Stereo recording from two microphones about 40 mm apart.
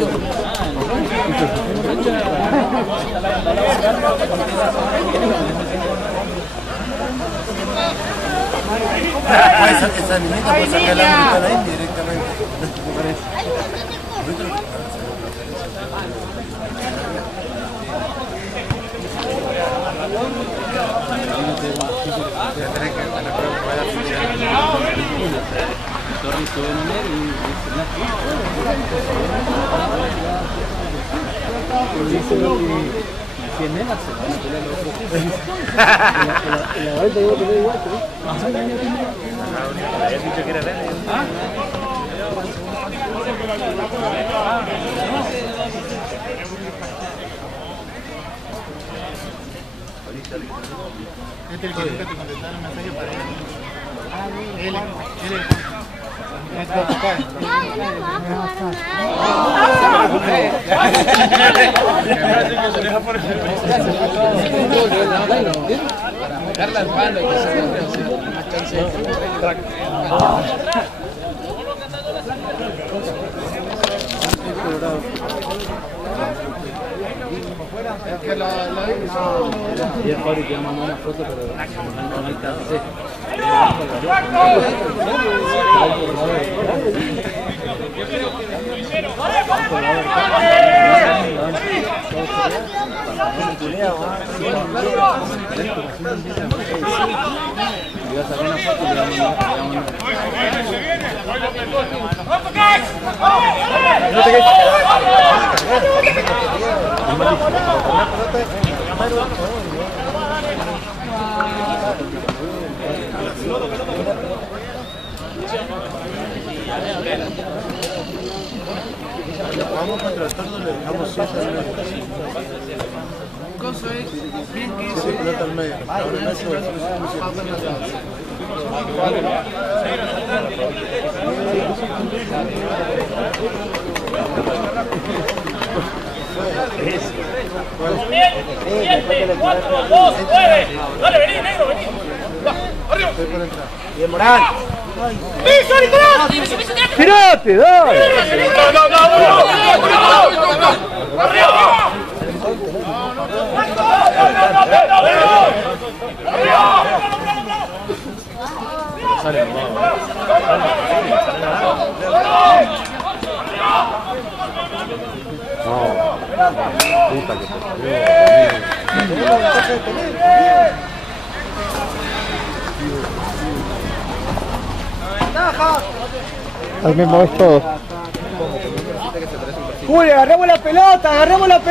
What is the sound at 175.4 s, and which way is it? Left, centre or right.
Speech, left.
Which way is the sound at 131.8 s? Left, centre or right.
Right.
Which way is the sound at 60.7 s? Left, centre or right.
Right.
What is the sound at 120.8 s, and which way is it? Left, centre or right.
Speech, left.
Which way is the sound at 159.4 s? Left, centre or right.
Centre.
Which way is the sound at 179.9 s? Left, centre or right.
Left.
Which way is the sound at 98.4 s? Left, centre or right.
Centre.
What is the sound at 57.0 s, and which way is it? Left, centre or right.
Speech, centre.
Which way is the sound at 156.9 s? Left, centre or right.
Centre.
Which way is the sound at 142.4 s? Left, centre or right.
Centre.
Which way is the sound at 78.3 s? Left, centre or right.
Left.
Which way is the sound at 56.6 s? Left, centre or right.
Centre.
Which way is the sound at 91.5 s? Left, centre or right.
Centre.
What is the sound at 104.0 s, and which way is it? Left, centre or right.
Speech, centre.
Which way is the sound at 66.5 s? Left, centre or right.
Centre.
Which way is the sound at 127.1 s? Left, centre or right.
Left.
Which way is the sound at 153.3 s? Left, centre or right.
Centre.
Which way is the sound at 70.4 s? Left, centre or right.
Centre.